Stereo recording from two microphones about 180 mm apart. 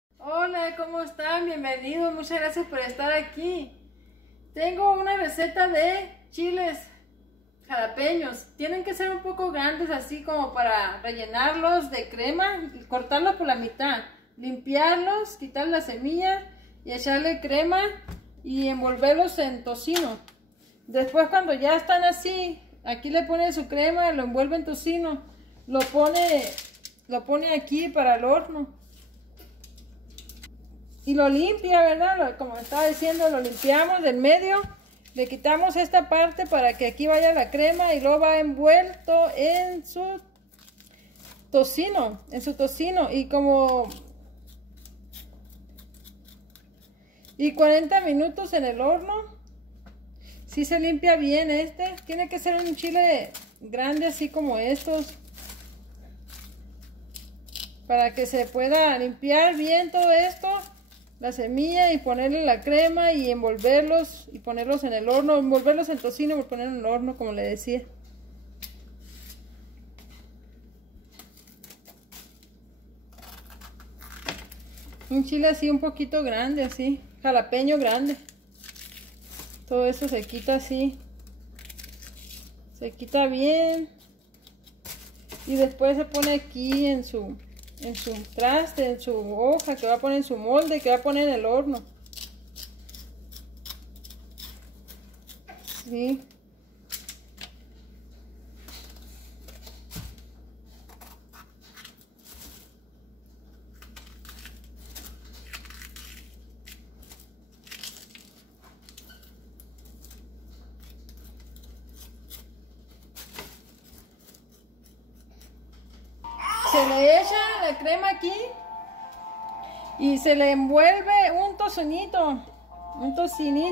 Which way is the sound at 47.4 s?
50° right (ahead or behind).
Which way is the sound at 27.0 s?
50° right (ahead or behind).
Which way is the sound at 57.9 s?
50° right (ahead or behind).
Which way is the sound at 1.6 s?
10° right (ahead or behind).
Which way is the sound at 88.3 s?
40° right (ahead or behind).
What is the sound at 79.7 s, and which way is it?
Speech, 40° right (ahead or behind).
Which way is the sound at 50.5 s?
55° right (ahead or behind).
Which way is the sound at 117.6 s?
20° right (ahead or behind).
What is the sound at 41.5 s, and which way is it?
A woman's voice, 45° right (ahead or behind).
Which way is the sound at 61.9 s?
45° right (ahead or behind).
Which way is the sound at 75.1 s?
45° right (ahead or behind).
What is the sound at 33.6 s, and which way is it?
A woman's voice, 35° right (ahead or behind).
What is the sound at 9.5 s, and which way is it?
A woman's voice, 10° right (ahead or behind).